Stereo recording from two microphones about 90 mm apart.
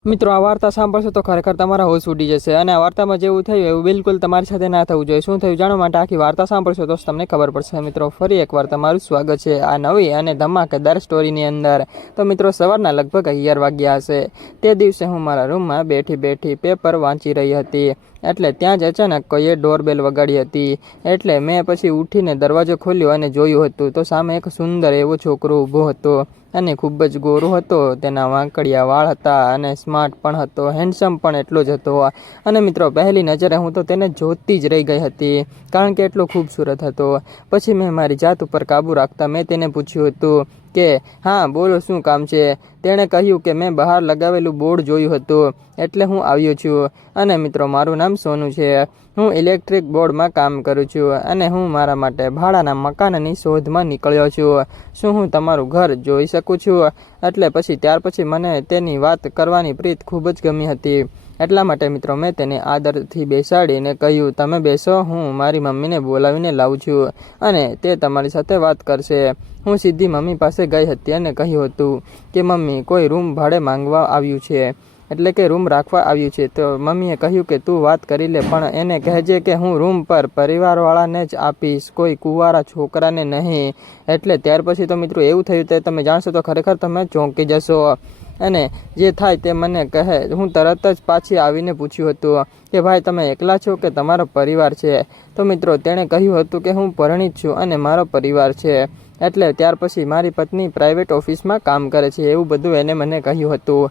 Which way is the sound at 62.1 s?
30° left (ahead or behind).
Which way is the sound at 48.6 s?
40° left (ahead or behind).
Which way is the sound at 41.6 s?
30° left (ahead or behind).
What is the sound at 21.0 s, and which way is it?
Speech, 45° left (ahead or behind).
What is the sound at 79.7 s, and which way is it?
Speech, 20° left (ahead or behind).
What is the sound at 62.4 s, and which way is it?
Speech, 40° left (ahead or behind).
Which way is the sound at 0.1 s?
90° left.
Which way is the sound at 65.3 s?
35° left (ahead or behind).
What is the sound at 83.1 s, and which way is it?
Speech, 35° left (ahead or behind).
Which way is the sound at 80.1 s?
35° left (ahead or behind).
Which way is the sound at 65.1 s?
15° left (ahead or behind).